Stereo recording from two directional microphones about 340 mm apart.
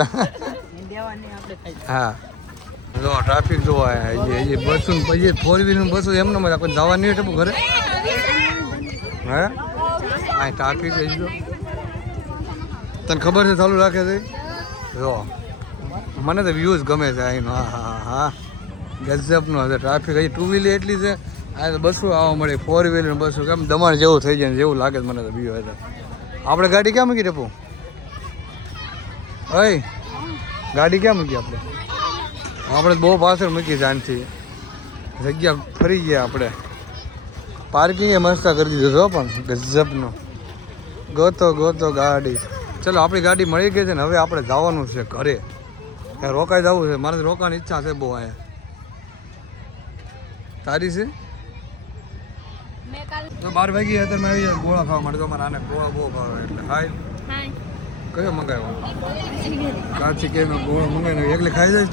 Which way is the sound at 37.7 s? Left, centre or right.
Centre.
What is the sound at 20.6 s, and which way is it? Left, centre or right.
Speech, centre.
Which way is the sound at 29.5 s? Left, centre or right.
Centre.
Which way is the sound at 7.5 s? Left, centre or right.
Right.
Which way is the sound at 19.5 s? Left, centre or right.
Centre.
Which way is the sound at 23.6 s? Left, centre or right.
Centre.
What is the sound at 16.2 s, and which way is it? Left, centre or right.
Speech, centre.